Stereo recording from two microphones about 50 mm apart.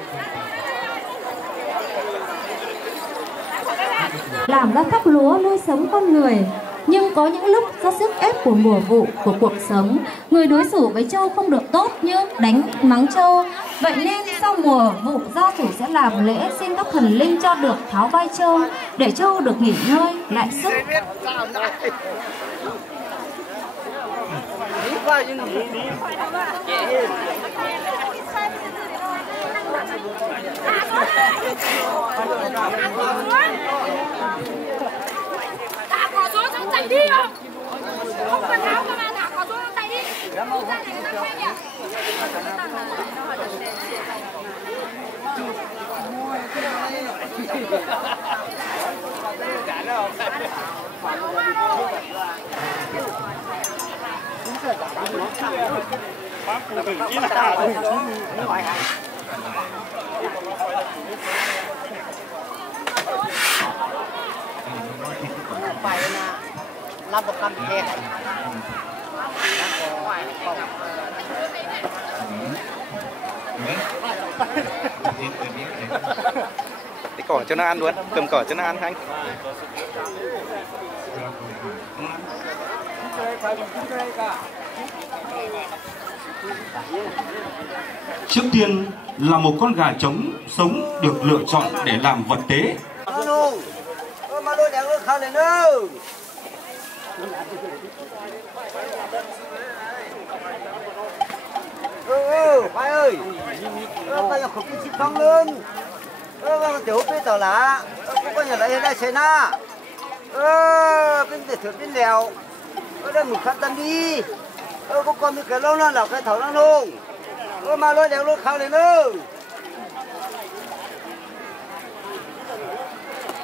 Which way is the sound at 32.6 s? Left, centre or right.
Right.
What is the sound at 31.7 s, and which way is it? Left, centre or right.
Speech, right.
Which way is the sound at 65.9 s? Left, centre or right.
Centre.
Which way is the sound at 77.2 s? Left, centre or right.
Centre.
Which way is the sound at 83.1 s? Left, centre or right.
Right.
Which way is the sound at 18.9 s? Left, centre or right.
Centre.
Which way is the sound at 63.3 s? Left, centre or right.
Centre.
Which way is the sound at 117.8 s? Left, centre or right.
Centre.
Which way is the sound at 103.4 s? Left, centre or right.
Centre.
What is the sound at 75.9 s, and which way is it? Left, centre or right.
Speech, centre.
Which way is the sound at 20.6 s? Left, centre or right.
Right.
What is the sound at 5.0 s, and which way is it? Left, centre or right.
A woman's voice, centre.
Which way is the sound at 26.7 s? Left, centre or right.
Centre.